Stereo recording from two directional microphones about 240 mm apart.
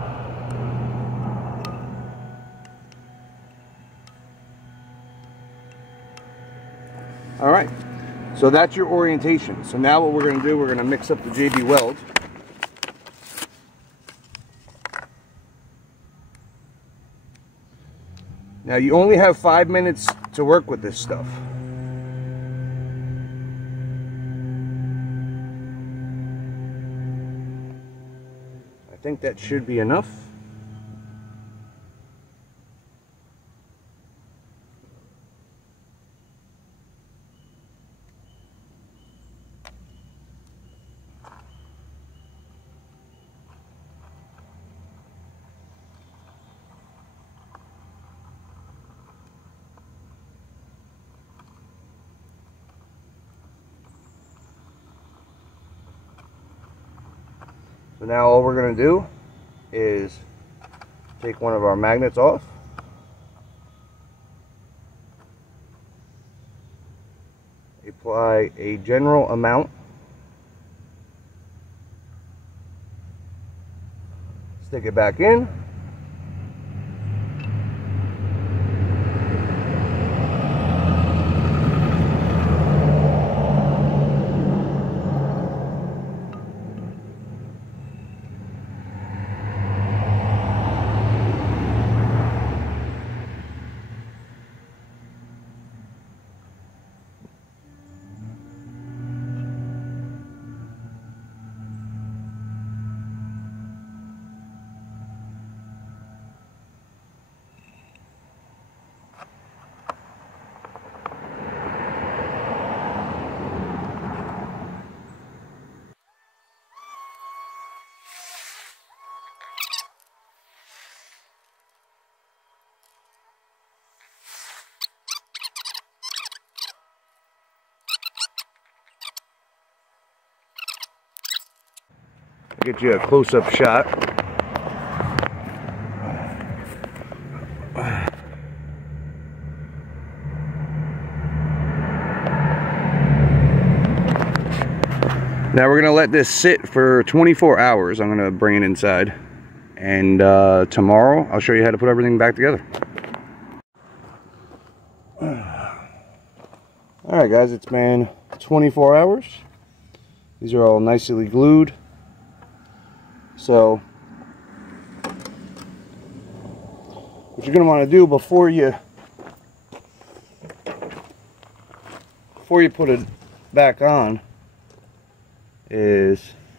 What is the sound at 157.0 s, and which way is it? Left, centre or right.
Speech, centre.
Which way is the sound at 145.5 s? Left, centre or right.
Centre.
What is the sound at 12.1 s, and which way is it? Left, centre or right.
Vehicle, centre.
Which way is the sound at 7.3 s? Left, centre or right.
Left.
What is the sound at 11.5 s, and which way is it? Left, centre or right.
Speech, centre.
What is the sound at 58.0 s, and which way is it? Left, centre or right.
Speech, centre.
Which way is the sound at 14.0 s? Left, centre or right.
Centre.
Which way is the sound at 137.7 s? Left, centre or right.
Centre.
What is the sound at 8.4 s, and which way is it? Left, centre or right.
Speech, centre.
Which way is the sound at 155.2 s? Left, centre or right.
Left.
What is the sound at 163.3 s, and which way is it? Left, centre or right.
Speech, centre.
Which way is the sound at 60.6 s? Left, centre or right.
Centre.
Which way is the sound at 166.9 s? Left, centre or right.
Left.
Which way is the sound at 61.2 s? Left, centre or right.
Centre.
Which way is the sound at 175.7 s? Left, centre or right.
Left.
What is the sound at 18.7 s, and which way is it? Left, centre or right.
Speech, centre.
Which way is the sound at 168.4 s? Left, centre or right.
Centre.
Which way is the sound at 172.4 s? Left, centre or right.
Left.